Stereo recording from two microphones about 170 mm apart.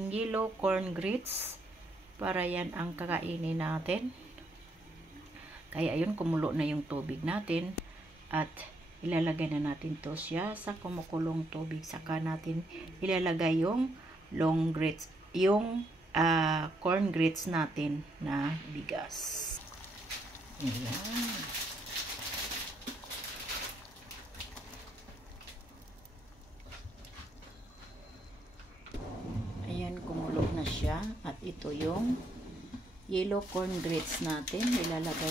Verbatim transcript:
yellow corn grits para yan ang kakainin natin. Kaya ayun, kumulo na yung tubig natin at ilalagay na natin to siya sa kumukulong tubig. Saka natin ilalagay yung long grits, yung uh, corn grits natin na bigas. Ayan. Ayan, kumulo na siya at ito yung yellow corn grits natin. Ilalagay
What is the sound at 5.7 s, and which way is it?
Speech, 10° right (ahead or behind).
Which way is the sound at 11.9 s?
5° right (ahead or behind).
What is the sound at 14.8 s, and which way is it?
Speech, 5° right (ahead or behind).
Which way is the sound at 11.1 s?
20° right (ahead or behind).